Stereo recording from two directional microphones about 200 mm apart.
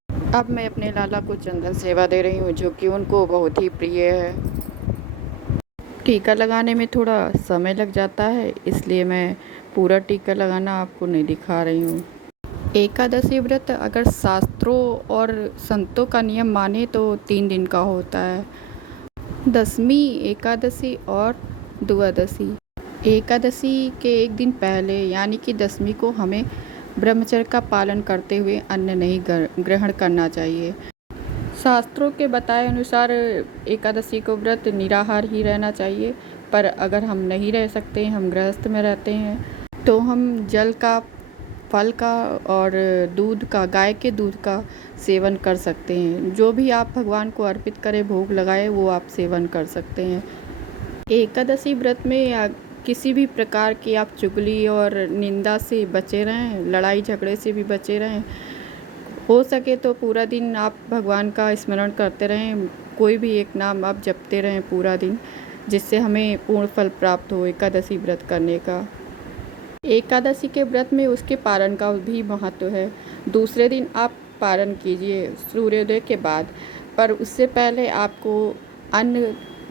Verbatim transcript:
अब मैं अपने लाला को चंदन सेवा दे रही हूँ, जो कि उनको बहुत ही प्रिय है। टीका लगाने में थोड़ा समय लग जाता है, इसलिए मैं पूरा टीका लगाना आपको नहीं दिखा रही हूँ। एकादशी व्रत अगर शास्त्रों और संतों का नियम माने तो तीन दिन का होता है, दसवीं एकादशी और द्वादशी। एकादशी के एक दिन पहले यानी कि दसवीं को हमें ब्रह्मचर्य का पालन करते हुए अन्न नहीं ग्रहण करना चाहिए। शास्त्रों के बताए अनुसार एकादशी को व्रत निराहार ही रहना चाहिए, पर अगर हम नहीं रह सकते, हम गृहस्थ में रहते हैं, तो हम जल का, फल का और दूध का, गाय के दूध का सेवन कर सकते हैं। जो भी आप भगवान को अर्पित करें, भोग लगाए, वो आप सेवन कर सकते हैं। एकादशी व्रत में किसी भी प्रकार की आप चुगली और निंदा से बचे रहें, लड़ाई झगड़े से भी बचे रहें। हो सके तो पूरा दिन आप भगवान का स्मरण करते रहें, कोई भी एक नाम आप जपते रहें पूरा दिन, जिससे हमें पूर्ण फल प्राप्त हो एकादशी व्रत करने का। एकादशी के व्रत में उसके पारण का भी महत्व है। दूसरे दिन आप पारण कीजिए सूर्योदय के बाद, पर उससे पहले आपको अन्न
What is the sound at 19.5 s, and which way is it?
A woman's voice, 45° right (ahead or behind).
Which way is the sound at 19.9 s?
45° right (ahead or behind).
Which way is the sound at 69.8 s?
25° right (ahead or behind).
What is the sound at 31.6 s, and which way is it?
A woman's voice, 25° right (ahead or behind).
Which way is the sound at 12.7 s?
50° right (ahead or behind).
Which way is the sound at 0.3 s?
40° right (ahead or behind).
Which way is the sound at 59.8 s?
35° right (ahead or behind).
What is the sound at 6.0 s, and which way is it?
Speech, 35° right (ahead or behind).